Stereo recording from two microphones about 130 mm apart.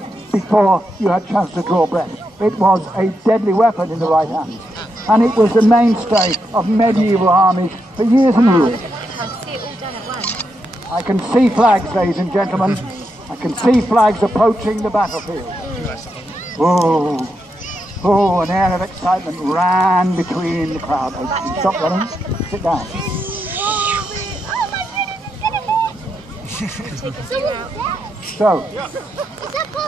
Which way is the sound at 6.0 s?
20° right (ahead or behind).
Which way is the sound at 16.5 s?
Centre (ahead or behind).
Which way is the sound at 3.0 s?
15° right (ahead or behind).